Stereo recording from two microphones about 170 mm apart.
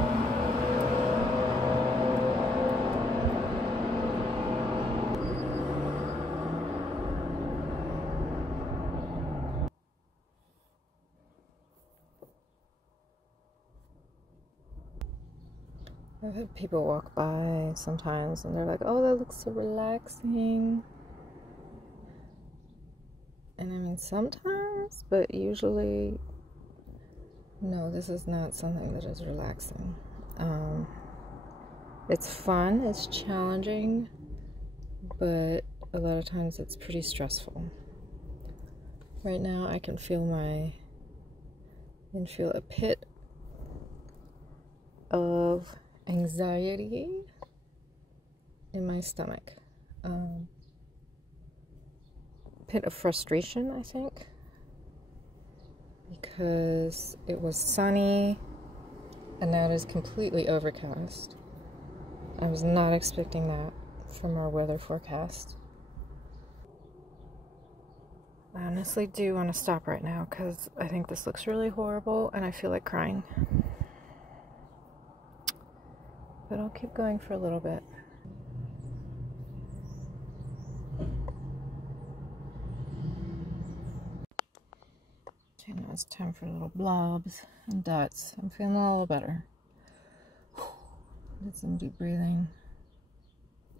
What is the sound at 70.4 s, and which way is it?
Speech, 55° right (ahead or behind).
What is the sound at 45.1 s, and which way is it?
Speech, 30° right (ahead or behind).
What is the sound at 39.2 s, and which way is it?
Speech, 35° right (ahead or behind).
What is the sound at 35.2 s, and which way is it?
Speech, 30° right (ahead or behind).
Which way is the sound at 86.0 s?
15° right (ahead or behind).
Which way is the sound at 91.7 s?
20° right (ahead or behind).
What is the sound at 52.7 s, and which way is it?
A woman's voice, 35° right (ahead or behind).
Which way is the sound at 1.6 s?
25° right (ahead or behind).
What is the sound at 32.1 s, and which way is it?
Speech, 35° right (ahead or behind).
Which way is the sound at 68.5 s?
50° right (ahead or behind).